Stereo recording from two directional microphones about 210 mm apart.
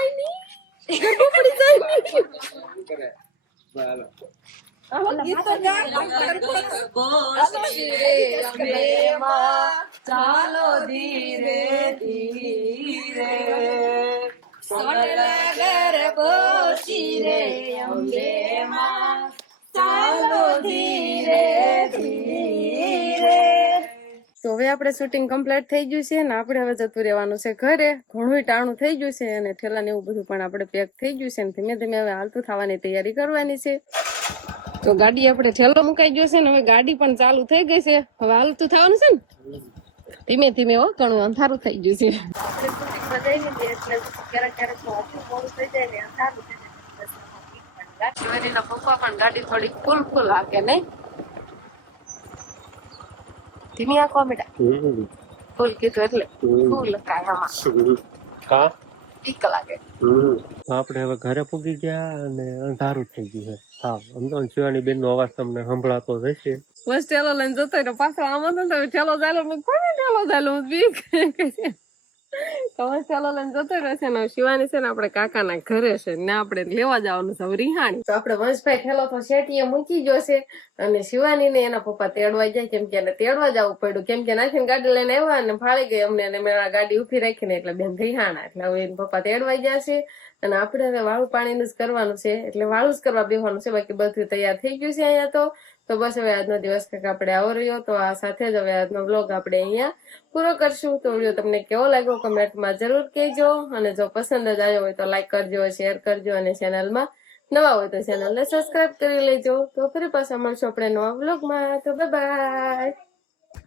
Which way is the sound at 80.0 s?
15° left (ahead or behind).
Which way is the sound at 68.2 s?
5° right (ahead or behind).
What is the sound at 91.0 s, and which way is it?
Speech, 15° left (ahead or behind).